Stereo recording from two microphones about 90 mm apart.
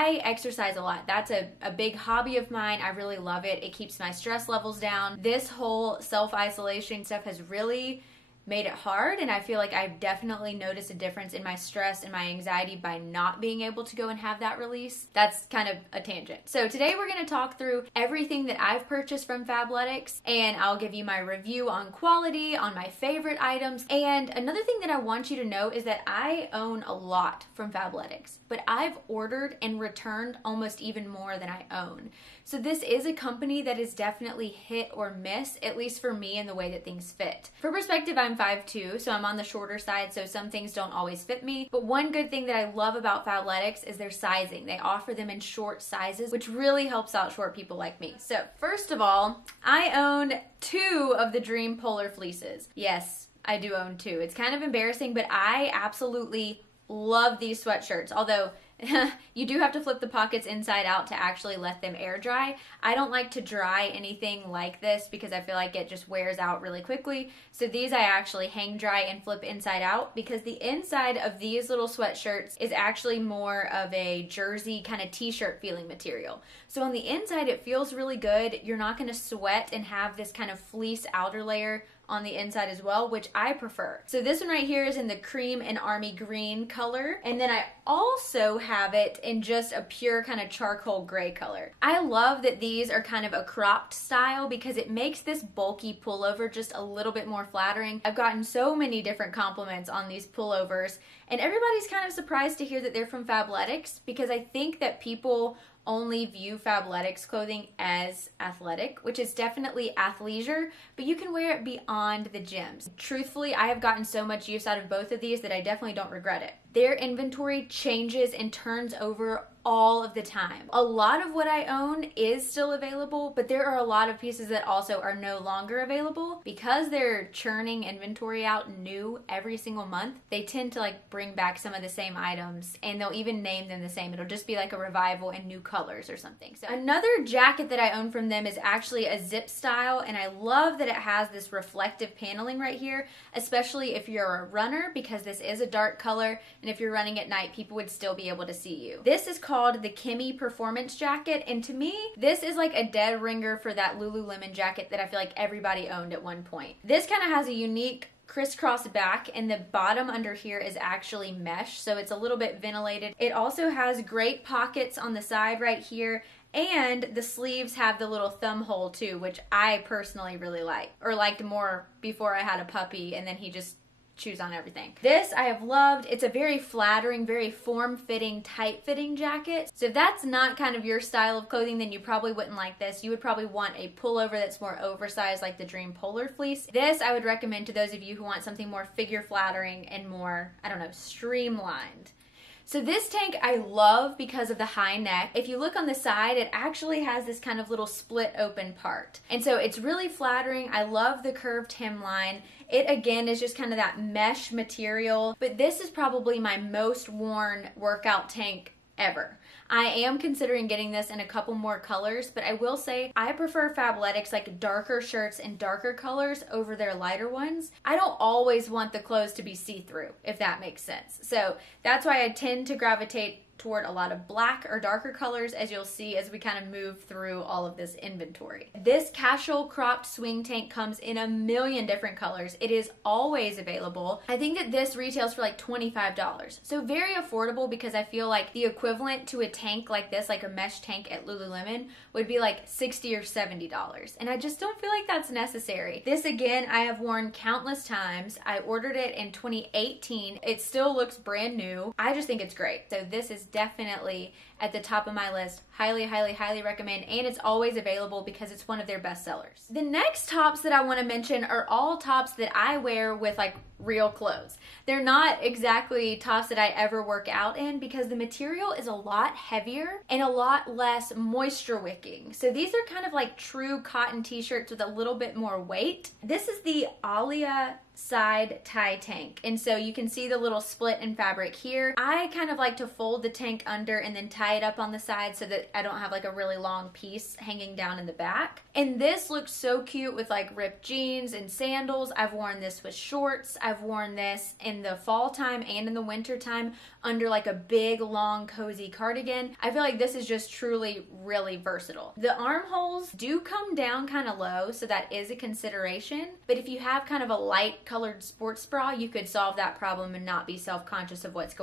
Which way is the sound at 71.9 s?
Centre (ahead or behind).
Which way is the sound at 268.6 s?
5° right (ahead or behind).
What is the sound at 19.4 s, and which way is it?
A woman's voice, 15° right (ahead or behind).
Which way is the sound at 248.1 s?
15° right (ahead or behind).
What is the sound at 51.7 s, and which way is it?
Speech, 15° left (ahead or behind).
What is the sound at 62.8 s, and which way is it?
A woman's voice, centre (ahead or behind).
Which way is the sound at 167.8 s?
10° right (ahead or behind).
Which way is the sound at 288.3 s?
Centre (ahead or behind).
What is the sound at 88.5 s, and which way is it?
A woman's voice, centre (ahead or behind).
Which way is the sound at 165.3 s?
Centre (ahead or behind).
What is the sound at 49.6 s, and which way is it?
A woman's voice, centre (ahead or behind).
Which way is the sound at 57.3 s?
5° right (ahead or behind).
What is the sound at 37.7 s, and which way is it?
A woman's voice, 5° right (ahead or behind).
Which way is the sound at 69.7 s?
15° right (ahead or behind).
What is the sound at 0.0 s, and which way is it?
A woman's voice, 5° right (ahead or behind).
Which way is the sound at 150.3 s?
15° left (ahead or behind).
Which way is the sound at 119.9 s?
5° right (ahead or behind).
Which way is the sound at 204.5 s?
15° left (ahead or behind).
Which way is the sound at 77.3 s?
10° right (ahead or behind).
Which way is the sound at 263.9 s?
5° right (ahead or behind).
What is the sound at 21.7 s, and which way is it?
A woman's voice, 15° right (ahead or behind).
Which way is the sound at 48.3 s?
15° right (ahead or behind).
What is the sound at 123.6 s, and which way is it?
Speech, 15° right (ahead or behind).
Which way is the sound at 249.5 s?
5° right (ahead or behind).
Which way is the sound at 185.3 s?
Centre (ahead or behind).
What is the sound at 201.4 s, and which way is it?
Speech, 15° left (ahead or behind).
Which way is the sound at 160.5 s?
Centre (ahead or behind).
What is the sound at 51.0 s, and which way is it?
A woman's voice, centre (ahead or behind).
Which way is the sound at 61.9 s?
15° left (ahead or behind).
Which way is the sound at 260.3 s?
15° left (ahead or behind).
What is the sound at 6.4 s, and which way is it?
A woman's voice, 5° right (ahead or behind).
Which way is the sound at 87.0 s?
15° right (ahead or behind).